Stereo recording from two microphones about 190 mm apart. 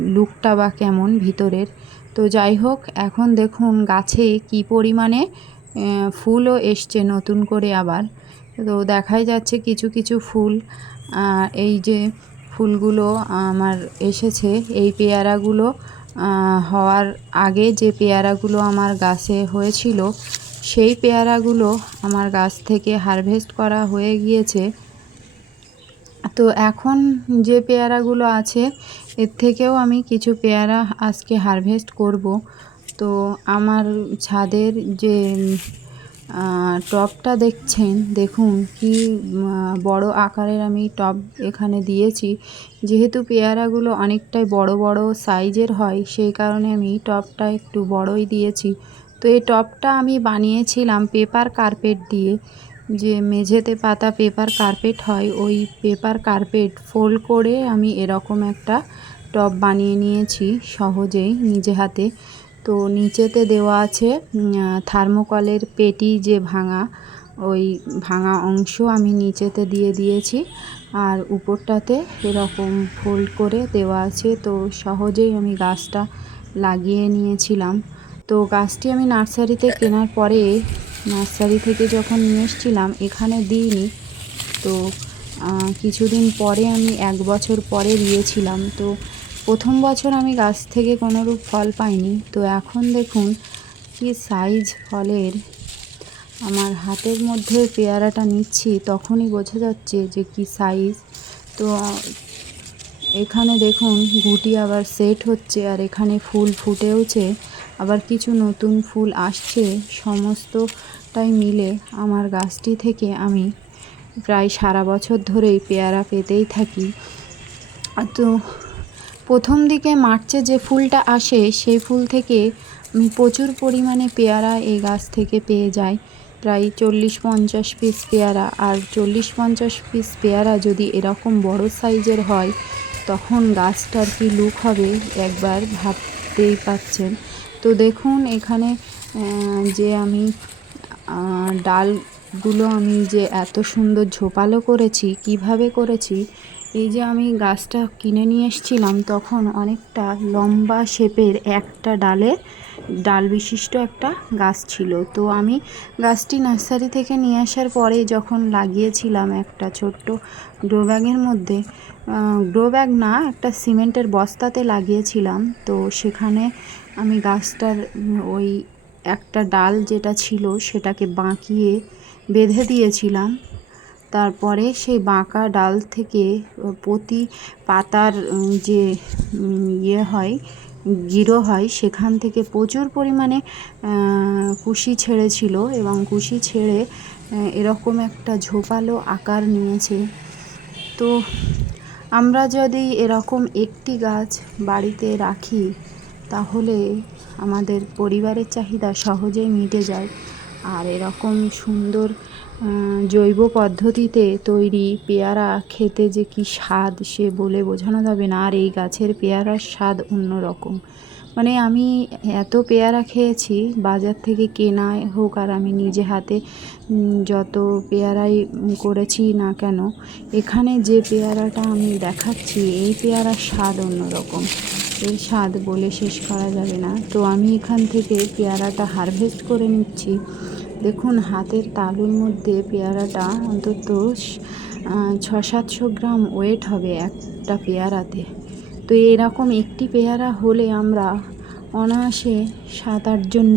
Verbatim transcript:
লুকটা বা কেমন ভিতরের। তো যাই হোক, এখন দেখুন গাছে কি পরিমাণে ফুলও এসছে নতুন করে আবার। তো দেখাই যাচ্ছে কিছু কিছু ফুল। এই যে ফুলগুলো আমার এসেছে, এই পেয়ারাগুলো হওয়ার আগে যে পেয়ারাগুলো আমার গাছে হয়েছিল সেই পেয়ারাগুলো আমার গাছ থেকে হারভেস্ট করা হয়ে গিয়েছে। তো এখন যে পেয়ারাগুলো আছে এর থেকেও আমি কিছু পেয়ারা আজকে হারভেস্ট করব। তো আমার ছাদের যে টবটা দেখছেন, দেখুন কি বড় আকারের আমি টব এখানে দিয়েছি। যেহেতু পেয়ারাগুলো অনেকটাই বড় বড় সাইজের হয় সেই কারণে আমি টবটা একটু বড়ই দিয়েছি। তো এই টবটা আমি বানিয়েছিলাম পেপার কার্পেট দিয়ে, যে মেঝেতে পাতা পেপার কার্পেট হয়, ওই পেপার কার্পেট ফোল্ড করে আমি এরকম একটা টব বানিয়ে নিয়েছি সহজেই নিজে হাতে। তো নিচেতে দেওয়া আছে থার্মোকলের পেটি, যে ভাঙা ওই ভাঙা অংশ আমি নিচেতে দিয়ে দিয়েছি, আর উপরটাতে এরকম ফোল্ড করে দেওয়া আছে। তো সহজেই আমি গাছটা লাগিয়ে নিয়েছিলাম। তো গাছটি আমি নার্সারিতে কেনার পরে, নার্সারি থেকে যখন নিয়ে এসেছিলাম এখানে দিইনি, তো কিছুদিন পরে আমি এক বছর পরে দিয়েছিলাম। তো প্রথম বছর আমি গাছ থেকে কোনোরূপ ফল পাইনি। তো এখন দেখুন কি সাইজ ফলের, আমার হাতের মধ্যে পেয়ারাটা নিচ্ছি তখনই বোঝা যাচ্ছে যে কি সাইজ। তো এখানে দেখুন গুটি আবার সেট হচ্ছে, আর এখানে ফুল ফুটেওছে, আবার কিছু নতুন ফুল আসছে। সমস্তটাই মিলে আমার গাছটি থেকে আমি প্রায় সারা বছর ধরেই পেয়ারা পেতেই থাকি। তো প্রথম দিকে মার্চে যে ফুলটা আসে সেই ফুল থেকে আমি প্রচুর পরিমাণে পেয়ারা এই গাছ থেকে পেয়ে যাই, প্রায় চল্লিশ পঞ্চাশ পিস পেয়ারা। আর চল্লিশ পঞ্চাশ পিস পেয়ারা যদি এরকম বড় সাইজের হয় তখন গাছটার কি লুক হবে একবার ভাবতেই পাচ্ছেন। তো দেখুন এখানে যে আমি ডালগুলো আমি যে এত সুন্দর ঝোপালো করেছি, কিভাবে করেছি, এই যে আমি গাছটা কিনে নিয়ে এসেছিলাম তখন অনেকটা লম্বা শেপের একটা ডালে ডাল বিশিষ্ট একটা গাছ ছিল। তো আমি গাছটি নার্সারি থেকে নিয়ে আসার পরে যখন লাগিয়েছিলাম একটা ছোট্ট গ্রো ব্যাগের মধ্যে, গ্রো ব্যাগ না একটা সিমেন্টের বস্তাতে লাগিয়েছিলাম। তো সেখানে আমি গাছটার ওই একটা ডাল যেটা ছিল সেটাকে বাঁকিয়ে বেঁধে দিয়েছিলাম। তারপরে সেই বাঁকা ডাল থেকে প্রতি পাতার যে ইয়ে হয়, গিরো হয়, সেখান থেকে প্রচুর পরিমাণে কুশি ছেড়েছিল এবং কুশি ছেড়ে এরকম একটা ঝোপালো আকার নিয়েছে। তো আমরা যদি এরকম একটি গাছ বাড়িতে রাখি তাহলে আমাদের পরিবারের চাহিদা সহজেই মিটে যায়। আর এরকম সুন্দর জৈব পদ্ধতিতে তৈরি পেয়ারা খেতে যে কি স্বাদ সে বলে বোঝানো যাবে না। আর এই গাছের পেয়ারার স্বাদ অন্যরকম। মানে আমি এত পেয়ারা খেয়েছি, বাজার থেকে কেনা হোক আর আমি নিজে হাতে যত পেয়ারাই করেছি না কেন, এখানে যে পেয়ারাটা আমি দেখাচ্ছি এই পেয়ারার স্বাদ অন্যরকম, এর স্বাদ বলে শেষ করা যাবে না। তো আমি এখান থেকে পেয়ারাটা হারভেস্ট করে নিচ্ছি। দেখুন হাতের তালুর মধ্যে পেয়ারাটা অন্তত ছ সাতশো গ্রাম ওয়েট হবে একটা পেয়ারাতে। তো এরকম একটি পেয়ারা হলে আমরা অনায়াসে সাত আটজন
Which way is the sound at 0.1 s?
35° right (ahead or behind).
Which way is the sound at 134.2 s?
45° right (ahead or behind).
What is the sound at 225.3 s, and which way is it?
A woman's voice, 30° right (ahead or behind).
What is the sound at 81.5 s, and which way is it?
Speech, 55° right (ahead or behind).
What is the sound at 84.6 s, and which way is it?
Speech, 25° right (ahead or behind).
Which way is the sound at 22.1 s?
30° right (ahead or behind).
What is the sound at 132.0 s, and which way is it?
Speech, 45° right (ahead or behind).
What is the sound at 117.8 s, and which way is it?
Speech, 25° right (ahead or behind).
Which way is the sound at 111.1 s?
25° right (ahead or behind).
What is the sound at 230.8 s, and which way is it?
A woman's voice, 25° right (ahead or behind).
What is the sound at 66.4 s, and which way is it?
Speech, 30° right (ahead or behind).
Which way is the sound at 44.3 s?
30° right (ahead or behind).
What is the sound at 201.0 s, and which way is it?
Speech, 25° right (ahead or behind).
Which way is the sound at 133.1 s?
30° right (ahead or behind).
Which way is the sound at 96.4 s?
25° right (ahead or behind).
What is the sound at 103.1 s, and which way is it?
Speech, 25° right (ahead or behind).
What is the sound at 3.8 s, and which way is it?
A woman's voice, 30° right (ahead or behind).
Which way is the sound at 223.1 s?
30° right (ahead or behind).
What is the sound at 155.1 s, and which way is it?
Speech, 30° right (ahead or behind).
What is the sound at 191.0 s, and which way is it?
Speech, 25° right (ahead or behind).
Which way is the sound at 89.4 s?
25° right (ahead or behind).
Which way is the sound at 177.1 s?
30° right (ahead or behind).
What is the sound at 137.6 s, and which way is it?
Speech, 25° right (ahead or behind).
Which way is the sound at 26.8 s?
15° right (ahead or behind).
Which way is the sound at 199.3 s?
30° right (ahead or behind).